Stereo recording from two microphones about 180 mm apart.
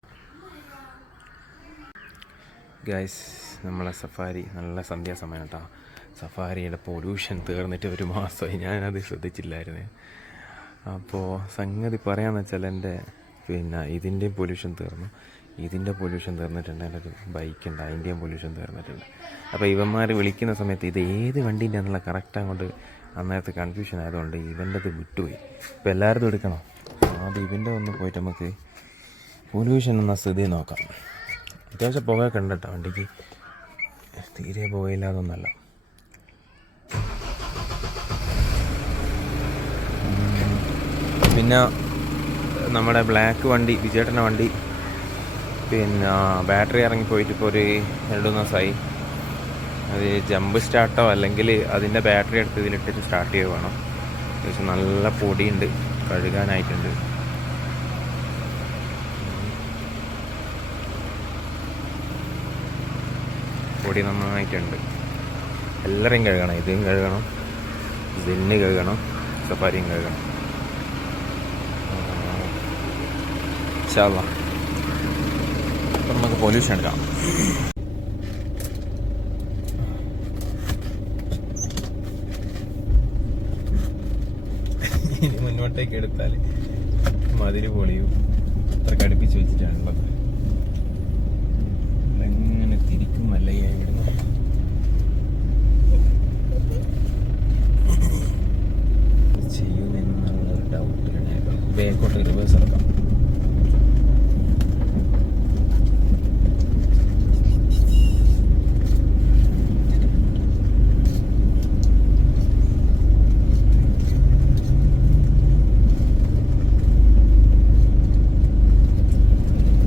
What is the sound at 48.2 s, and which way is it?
Speech, 10° right (ahead or behind).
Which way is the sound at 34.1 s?
10° right (ahead or behind).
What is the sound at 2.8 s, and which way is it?
Speech, centre (ahead or behind).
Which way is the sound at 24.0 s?
10° right (ahead or behind).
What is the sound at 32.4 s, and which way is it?
Speech, 10° right (ahead or behind).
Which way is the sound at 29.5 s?
30° right (ahead or behind).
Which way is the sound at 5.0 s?
20° left (ahead or behind).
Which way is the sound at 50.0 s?
5° right (ahead or behind).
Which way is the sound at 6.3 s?
Centre (ahead or behind).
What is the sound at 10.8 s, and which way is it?
Speech, 5° right (ahead or behind).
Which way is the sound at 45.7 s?
15° right (ahead or behind).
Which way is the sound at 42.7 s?
10° right (ahead or behind).